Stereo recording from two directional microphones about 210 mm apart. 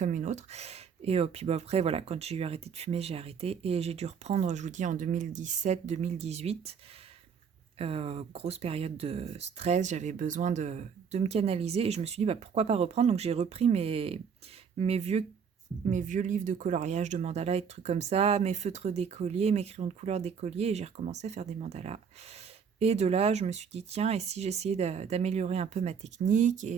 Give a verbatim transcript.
comme une autre. Et euh, puis bah, après, voilà, quand j'ai eu arrêté de fumer, j'ai arrêté. Et j'ai dû reprendre, je vous dis, en deux mille dix-sept deux mille dix-huit. Euh, grosse période de stress, j'avais besoin de, de me canaliser. Et je me suis dit, bah, pourquoi pas reprendre. Donc j'ai repris mes, mes, vieux, mes vieux livres de coloriage, de mandala et de trucs comme ça, mes feutres d'écolier, mes crayons de couleur d'écolier. Et j'ai recommencé à faire des mandalas. Et de là, je me suis dit, tiens, et si j'essayais d'améliorer un peu ma technique et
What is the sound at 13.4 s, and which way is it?
Speech, 30° right (ahead or behind).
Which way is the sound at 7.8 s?
30° right (ahead or behind).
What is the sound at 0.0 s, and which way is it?
Speech, 35° right (ahead or behind).